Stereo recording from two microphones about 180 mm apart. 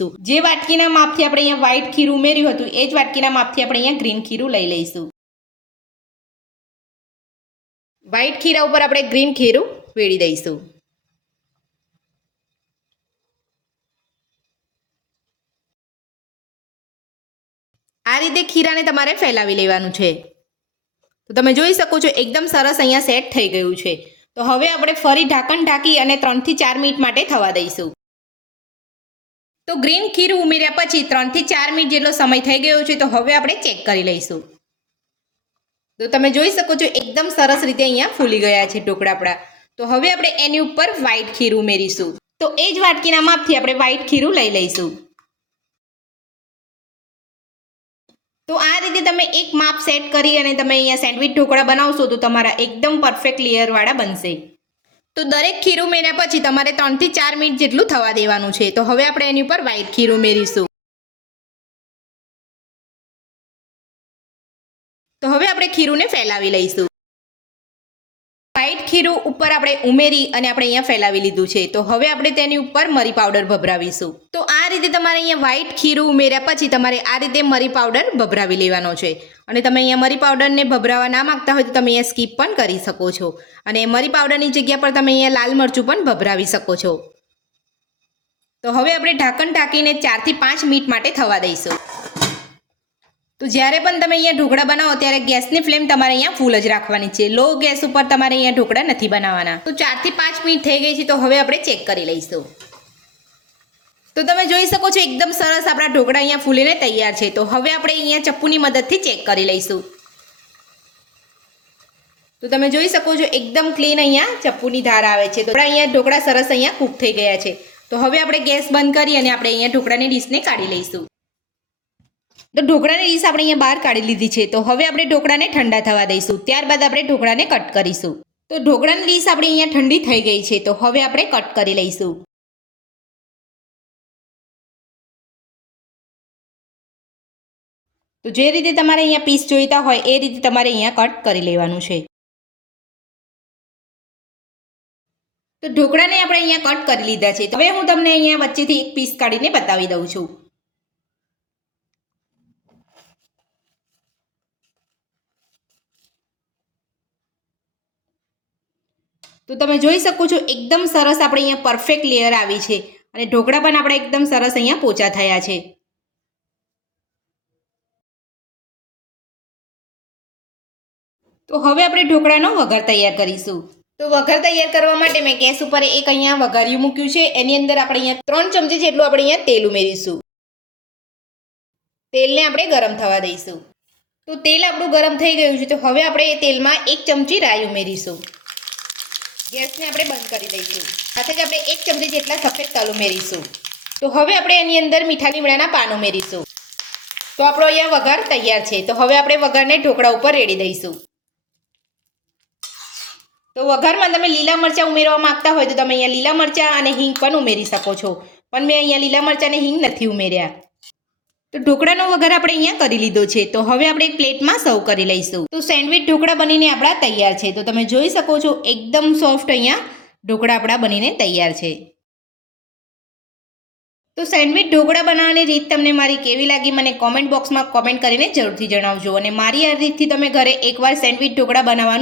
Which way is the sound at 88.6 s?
65° left (ahead or behind).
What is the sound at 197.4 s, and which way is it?
A woman's voice, 35° left (ahead or behind).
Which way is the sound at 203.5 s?
40° left (ahead or behind).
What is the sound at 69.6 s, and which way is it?
A woman's voice, 50° left (ahead or behind).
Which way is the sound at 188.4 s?
20° right (ahead or behind).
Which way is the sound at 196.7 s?
15° right (ahead or behind).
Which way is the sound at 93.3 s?
65° left (ahead or behind).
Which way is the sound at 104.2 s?
60° left (ahead or behind).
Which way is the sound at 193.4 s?
15° right (ahead or behind).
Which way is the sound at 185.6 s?
45° left (ahead or behind).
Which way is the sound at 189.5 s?
50° left (ahead or behind).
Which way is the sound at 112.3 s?
55° left (ahead or behind).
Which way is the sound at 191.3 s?
45° left (ahead or behind).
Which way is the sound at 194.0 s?
45° left (ahead or behind).